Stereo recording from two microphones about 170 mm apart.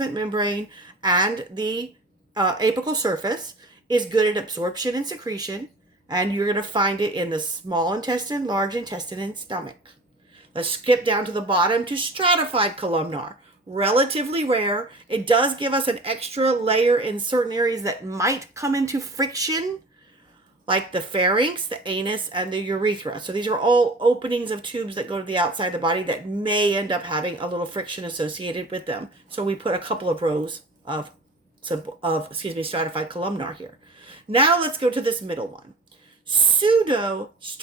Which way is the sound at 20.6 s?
30° right (ahead or behind).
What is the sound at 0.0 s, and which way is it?
Speech, 25° right (ahead or behind).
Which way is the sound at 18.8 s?
20° right (ahead or behind).